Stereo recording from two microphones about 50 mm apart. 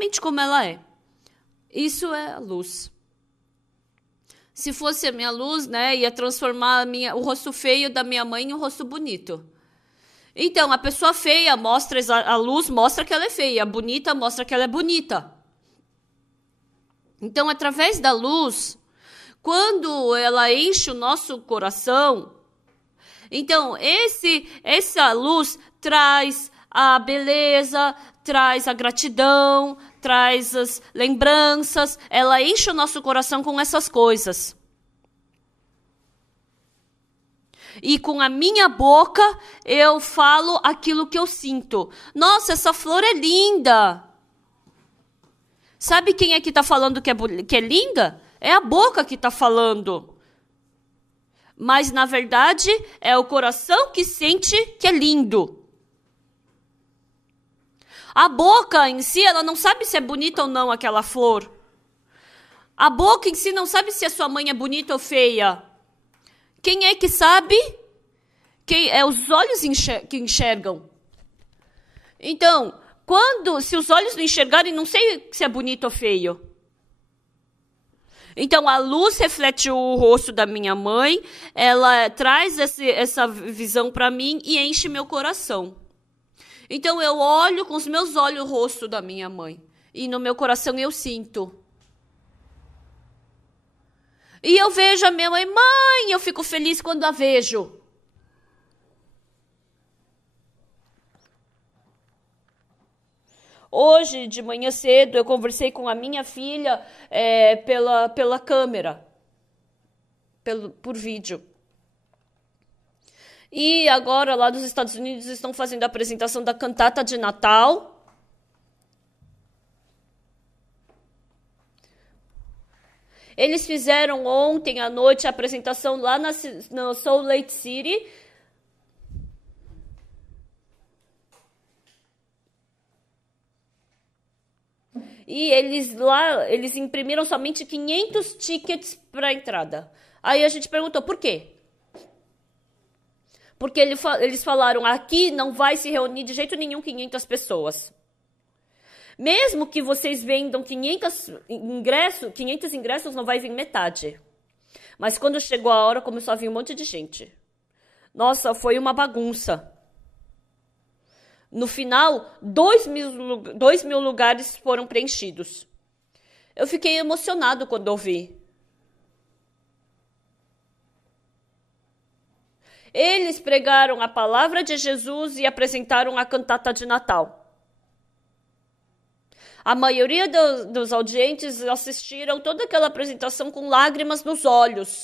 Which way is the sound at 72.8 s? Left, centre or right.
Left.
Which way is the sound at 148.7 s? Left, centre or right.
Centre.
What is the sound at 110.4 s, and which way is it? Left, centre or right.
Speech, centre.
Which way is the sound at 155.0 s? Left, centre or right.
Left.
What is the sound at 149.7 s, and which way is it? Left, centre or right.
A woman's voice, left.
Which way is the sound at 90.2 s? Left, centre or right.
Centre.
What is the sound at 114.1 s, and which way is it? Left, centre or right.
Speech, left.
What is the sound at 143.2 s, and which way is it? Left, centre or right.
A woman's voice, centre.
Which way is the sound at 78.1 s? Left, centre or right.
Centre.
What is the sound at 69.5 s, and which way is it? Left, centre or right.
A woman's voice, centre.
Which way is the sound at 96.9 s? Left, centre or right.
Centre.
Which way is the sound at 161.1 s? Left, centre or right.
Centre.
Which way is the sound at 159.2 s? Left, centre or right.
Centre.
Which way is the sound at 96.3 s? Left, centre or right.
Centre.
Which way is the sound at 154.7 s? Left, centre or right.
Centre.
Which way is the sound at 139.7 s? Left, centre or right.
Centre.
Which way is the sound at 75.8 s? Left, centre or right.
Left.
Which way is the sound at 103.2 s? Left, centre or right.
Centre.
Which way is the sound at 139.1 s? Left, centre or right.
Left.